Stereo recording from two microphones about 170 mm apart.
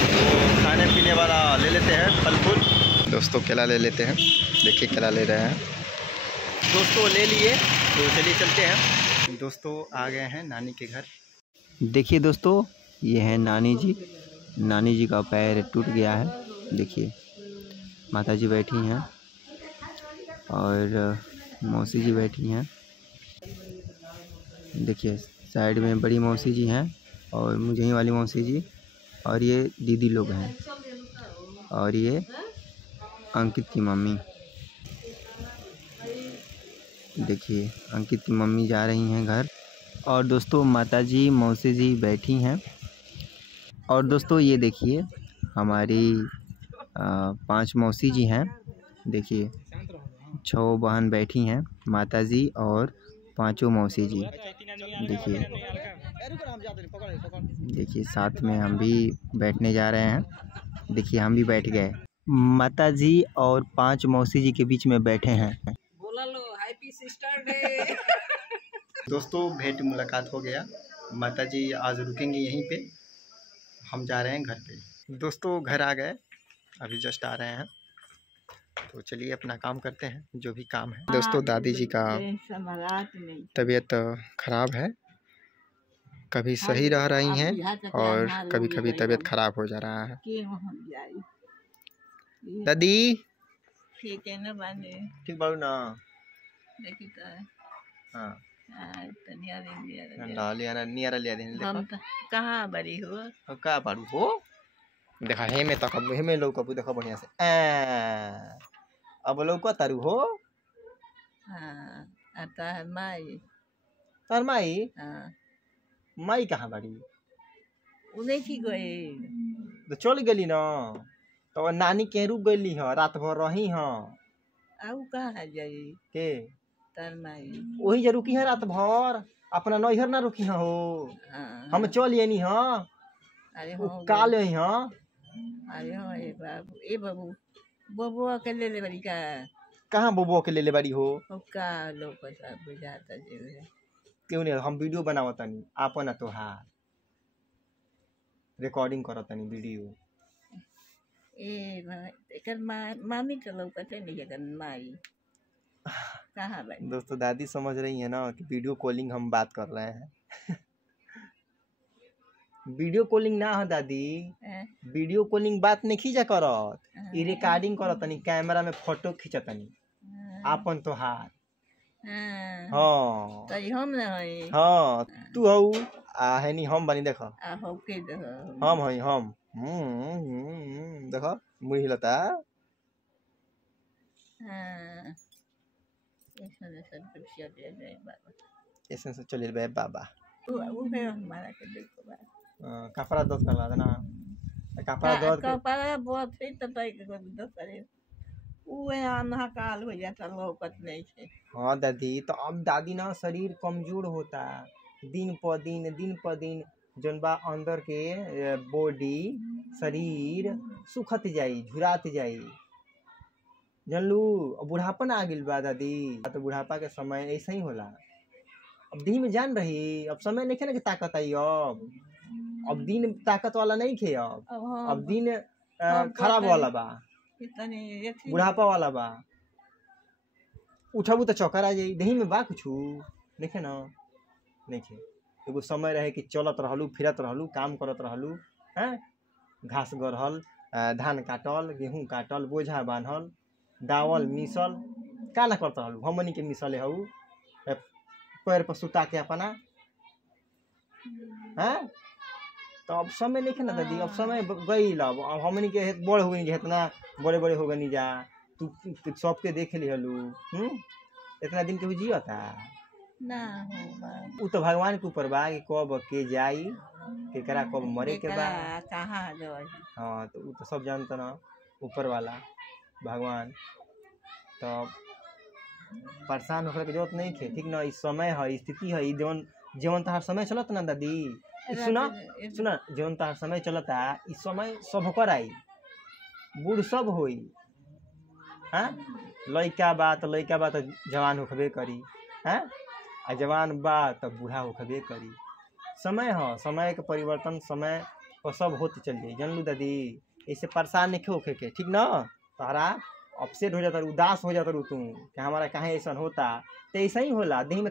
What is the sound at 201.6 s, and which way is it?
Speech, 25° right (ahead or behind).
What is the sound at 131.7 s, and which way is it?
A man's voice, 15° right (ahead or behind).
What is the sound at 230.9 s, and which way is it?
Speech, 20° right (ahead or behind).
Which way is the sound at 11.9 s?
40° left (ahead or behind).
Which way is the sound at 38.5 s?
25° left (ahead or behind).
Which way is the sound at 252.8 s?
15° right (ahead or behind).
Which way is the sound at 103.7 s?
5° left (ahead or behind).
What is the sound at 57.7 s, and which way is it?
Speech, 25° left (ahead or behind).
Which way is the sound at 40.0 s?
40° left (ahead or behind).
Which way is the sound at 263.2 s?
10° left (ahead or behind).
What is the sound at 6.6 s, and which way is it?
Speech, 50° right (ahead or behind).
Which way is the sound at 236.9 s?
20° right (ahead or behind).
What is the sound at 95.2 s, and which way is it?
Speech, 15° right (ahead or behind).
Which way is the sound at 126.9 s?
5° left (ahead or behind).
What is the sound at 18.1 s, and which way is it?
Speech, 35° left (ahead or behind).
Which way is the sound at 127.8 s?
15° right (ahead or behind).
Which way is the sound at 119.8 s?
15° right (ahead or behind).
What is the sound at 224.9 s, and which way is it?
Speech, 20° right (ahead or behind).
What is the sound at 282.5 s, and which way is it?
Speech, 15° right (ahead or behind).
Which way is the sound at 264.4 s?
15° right (ahead or behind).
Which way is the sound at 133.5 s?
5° left (ahead or behind).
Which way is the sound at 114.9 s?
5° left (ahead or behind).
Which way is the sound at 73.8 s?
5° right (ahead or behind).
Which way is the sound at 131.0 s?
5° left (ahead or behind).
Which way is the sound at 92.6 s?
5° right (ahead or behind).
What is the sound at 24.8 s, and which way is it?
Speech, 30° left (ahead or behind).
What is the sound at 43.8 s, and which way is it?
Speech, 30° left (ahead or behind).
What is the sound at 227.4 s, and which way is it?
Speech, centre (ahead or behind).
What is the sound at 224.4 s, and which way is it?
Speech, centre (ahead or behind).